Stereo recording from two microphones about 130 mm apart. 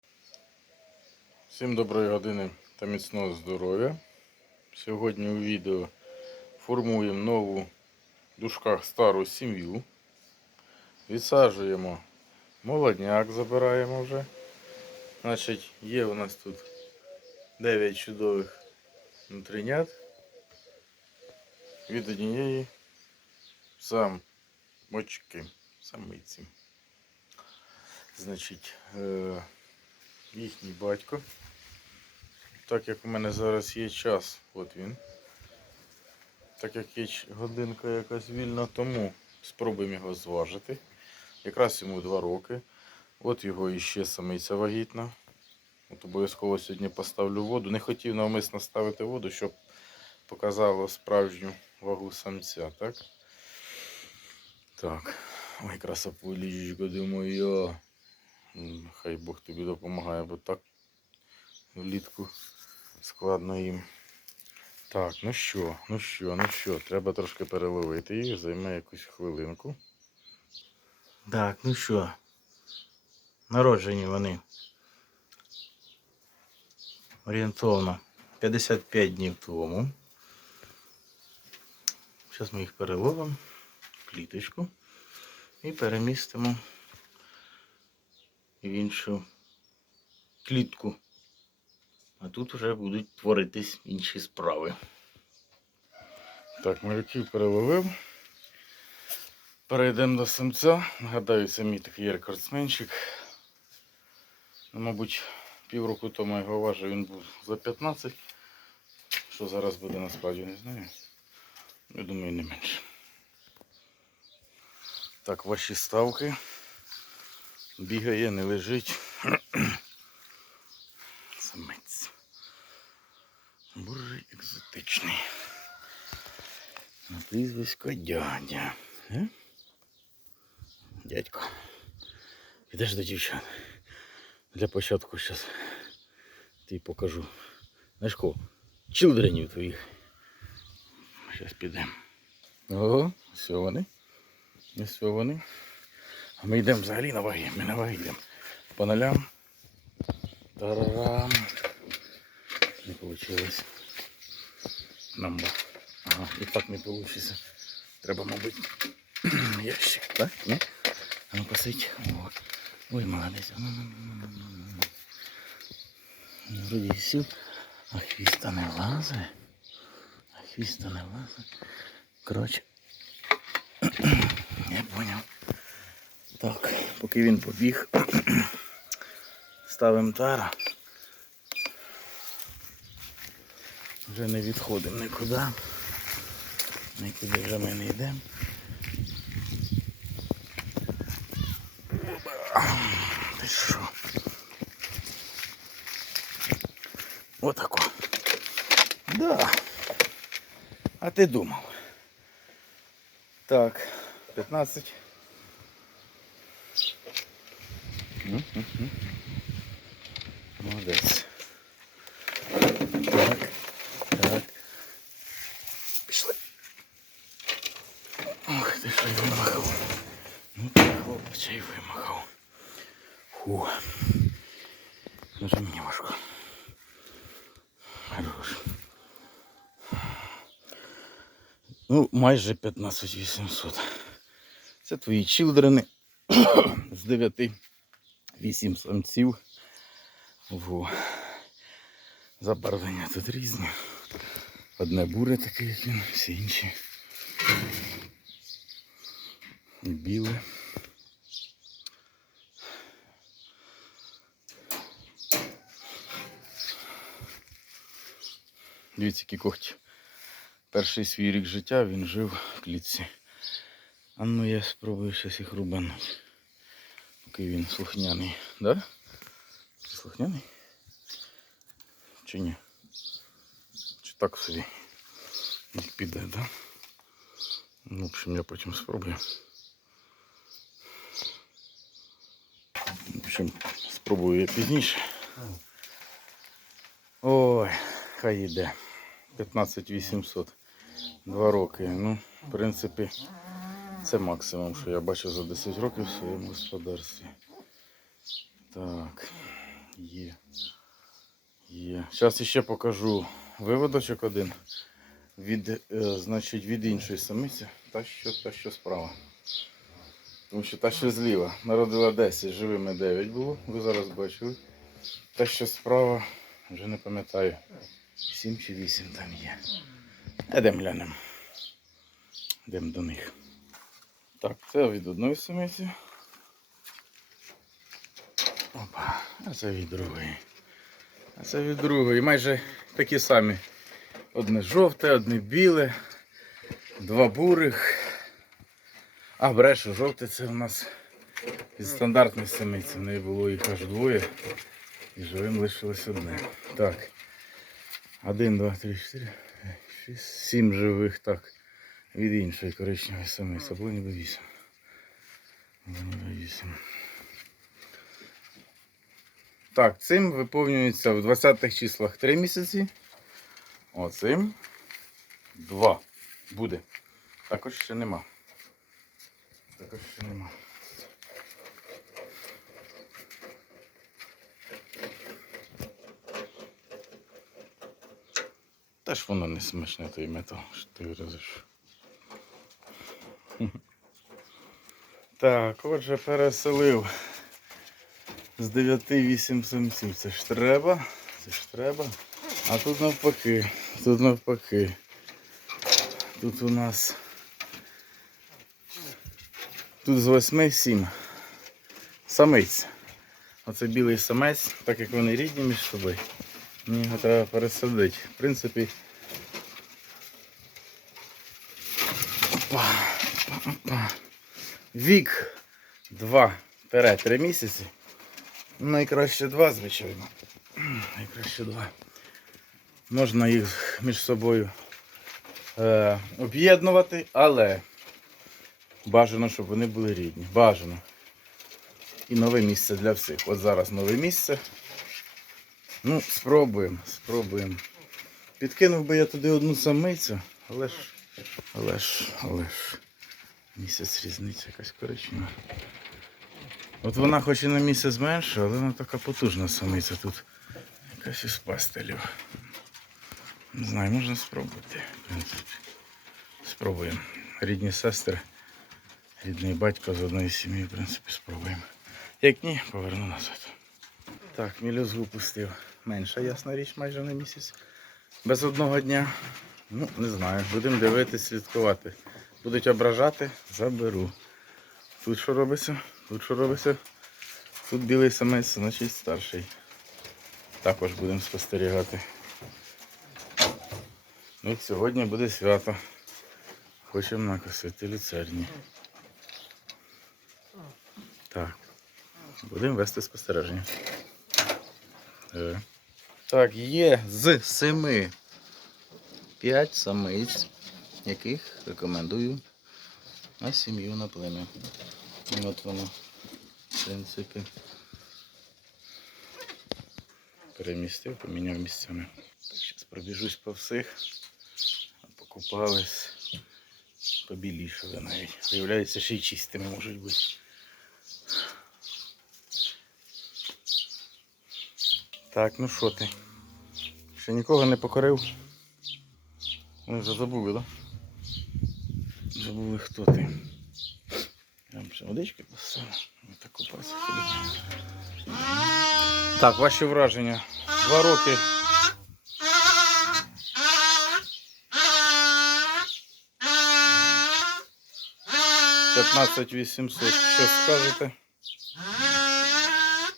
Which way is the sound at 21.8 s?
Centre (ahead or behind).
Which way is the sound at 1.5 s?
Centre (ahead or behind).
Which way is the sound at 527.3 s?
25° right (ahead or behind).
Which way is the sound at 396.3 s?
10° right (ahead or behind).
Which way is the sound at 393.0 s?
35° right (ahead or behind).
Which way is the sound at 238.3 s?
15° right (ahead or behind).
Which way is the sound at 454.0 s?
5° right (ahead or behind).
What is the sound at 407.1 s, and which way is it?
Speech, 5° right (ahead or behind).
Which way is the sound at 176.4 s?
90° right.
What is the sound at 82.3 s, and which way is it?
Speech, 5° right (ahead or behind).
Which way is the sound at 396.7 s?
20° right (ahead or behind).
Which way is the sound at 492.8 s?
20° right (ahead or behind).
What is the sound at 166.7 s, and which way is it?
Speech, 45° right (ahead or behind).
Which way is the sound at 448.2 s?
5° right (ahead or behind).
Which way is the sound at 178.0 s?
25° right (ahead or behind).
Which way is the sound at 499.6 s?
20° right (ahead or behind).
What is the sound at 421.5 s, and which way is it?
Speech, 5° left (ahead or behind).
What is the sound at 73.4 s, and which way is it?
Speech, centre (ahead or behind).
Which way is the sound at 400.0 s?
35° right (ahead or behind).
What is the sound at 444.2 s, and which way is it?
Speech, centre (ahead or behind).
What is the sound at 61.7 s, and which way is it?
Speech, 15° right (ahead or behind).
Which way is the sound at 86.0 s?
20° right (ahead or behind).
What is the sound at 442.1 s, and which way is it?
Speech, 30° right (ahead or behind).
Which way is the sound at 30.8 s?
10° left (ahead or behind).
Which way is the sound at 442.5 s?
15° right (ahead or behind).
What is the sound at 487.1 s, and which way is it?
Speech, 25° right (ahead or behind).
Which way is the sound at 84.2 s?
15° right (ahead or behind).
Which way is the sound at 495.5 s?
10° right (ahead or behind).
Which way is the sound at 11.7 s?
5° left (ahead or behind).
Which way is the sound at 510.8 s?
5° right (ahead or behind).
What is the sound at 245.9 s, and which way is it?
Speech, 55° right (ahead or behind).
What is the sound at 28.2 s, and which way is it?
Speech, centre (ahead or behind).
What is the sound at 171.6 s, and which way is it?
Speech, 25° right (ahead or behind).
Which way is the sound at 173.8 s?
35° right (ahead or behind).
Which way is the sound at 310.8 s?
20° right (ahead or behind).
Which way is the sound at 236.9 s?
10° right (ahead or behind).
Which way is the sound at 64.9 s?
10° right (ahead or behind).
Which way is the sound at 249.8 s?
30° right (ahead or behind).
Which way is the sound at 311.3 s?
10° right (ahead or behind).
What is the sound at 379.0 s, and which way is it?
Speech, 15° right (ahead or behind).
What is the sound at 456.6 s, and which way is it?
Speech, 10° right (ahead or behind).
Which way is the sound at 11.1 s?
45° left (ahead or behind).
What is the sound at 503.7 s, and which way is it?
Speech, 45° right (ahead or behind).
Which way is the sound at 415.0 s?
15° right (ahead or behind).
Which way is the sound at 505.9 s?
40° right (ahead or behind).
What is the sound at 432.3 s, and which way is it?
Speech, 10° right (ahead or behind).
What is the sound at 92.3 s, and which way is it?
Speech, 5° right (ahead or behind).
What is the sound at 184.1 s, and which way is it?
Speech, 5° right (ahead or behind).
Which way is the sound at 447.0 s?
20° right (ahead or behind).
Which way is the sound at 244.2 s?
40° right (ahead or behind).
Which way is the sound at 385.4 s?
Centre (ahead or behind).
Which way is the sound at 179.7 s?
5° right (ahead or behind).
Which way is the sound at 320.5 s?
5° right (ahead or behind).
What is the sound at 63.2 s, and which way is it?
Speech, 15° left (ahead or behind).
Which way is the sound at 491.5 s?
20° right (ahead or behind).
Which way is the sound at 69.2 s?
5° right (ahead or behind).